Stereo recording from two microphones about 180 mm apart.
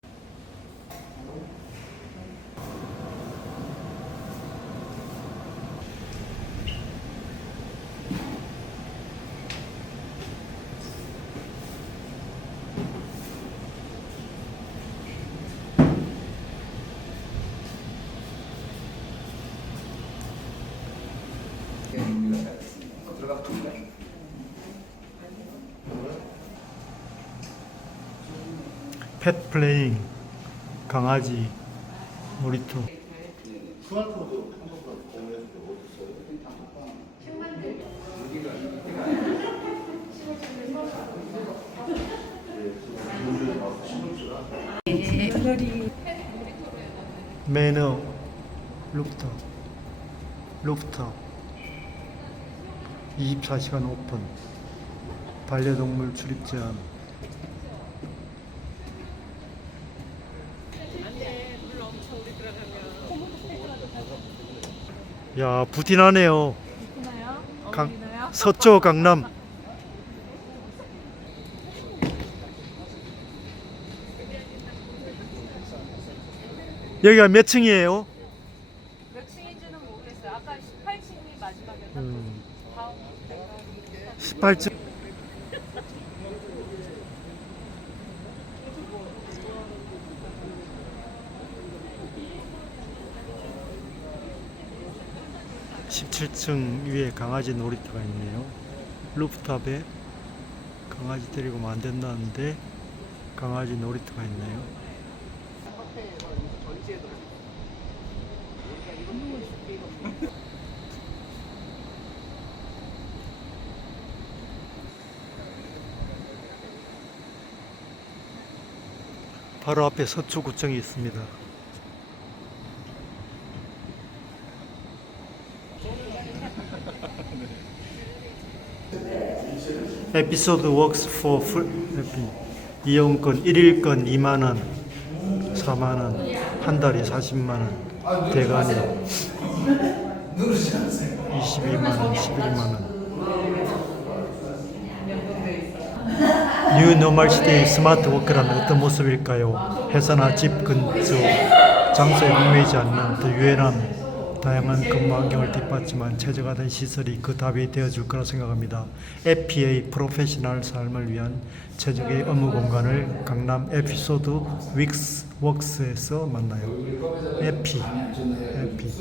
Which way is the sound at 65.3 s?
Centre (ahead or behind).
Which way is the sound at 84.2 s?
15° right (ahead or behind).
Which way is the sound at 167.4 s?
15° right (ahead or behind).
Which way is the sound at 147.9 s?
10° right (ahead or behind).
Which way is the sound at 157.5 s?
5° right (ahead or behind).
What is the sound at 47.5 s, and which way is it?
Speech, 20° right (ahead or behind).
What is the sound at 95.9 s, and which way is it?
Speech, 5° right (ahead or behind).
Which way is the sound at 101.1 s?
Centre (ahead or behind).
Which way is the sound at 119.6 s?
Centre (ahead or behind).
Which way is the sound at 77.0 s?
10° right (ahead or behind).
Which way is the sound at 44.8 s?
40° right (ahead or behind).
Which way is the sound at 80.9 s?
5° left (ahead or behind).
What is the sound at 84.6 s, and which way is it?
Speech, 15° right (ahead or behind).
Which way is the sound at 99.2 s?
10° left (ahead or behind).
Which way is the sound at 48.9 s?
10° right (ahead or behind).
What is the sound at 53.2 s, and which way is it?
Speech, 20° right (ahead or behind).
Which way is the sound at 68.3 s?
5° right (ahead or behind).